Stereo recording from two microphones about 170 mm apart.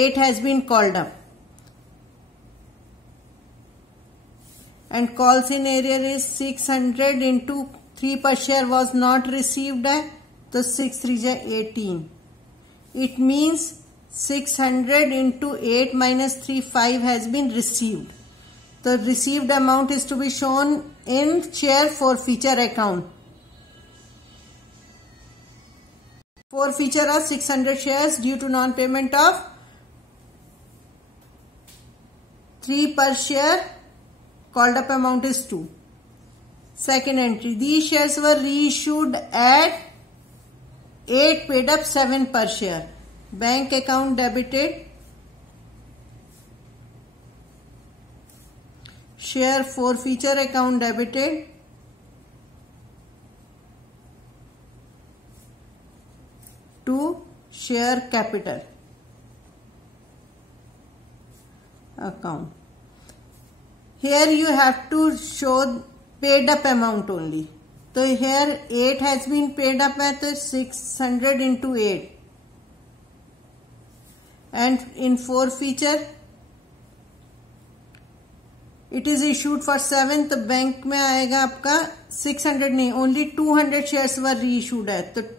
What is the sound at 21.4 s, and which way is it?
A woman's voice, 20° left (ahead or behind).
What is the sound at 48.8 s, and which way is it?
A woman's voice, 25° left (ahead or behind).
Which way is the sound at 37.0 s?
25° left (ahead or behind).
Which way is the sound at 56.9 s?
25° left (ahead or behind).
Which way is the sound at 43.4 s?
30° left (ahead or behind).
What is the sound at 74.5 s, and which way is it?
A woman's voice, 25° left (ahead or behind).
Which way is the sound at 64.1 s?
20° left (ahead or behind).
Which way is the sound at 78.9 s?
20° left (ahead or behind).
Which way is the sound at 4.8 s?
30° left (ahead or behind).